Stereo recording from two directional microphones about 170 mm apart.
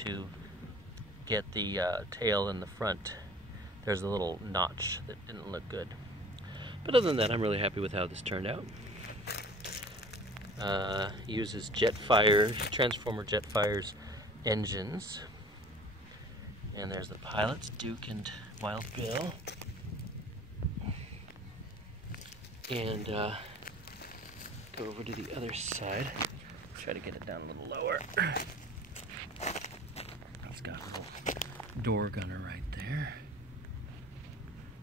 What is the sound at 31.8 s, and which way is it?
Speech, 70° right (ahead or behind).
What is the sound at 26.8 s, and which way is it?
Speech, 55° right (ahead or behind).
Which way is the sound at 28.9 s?
40° left (ahead or behind).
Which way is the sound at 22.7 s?
35° right (ahead or behind).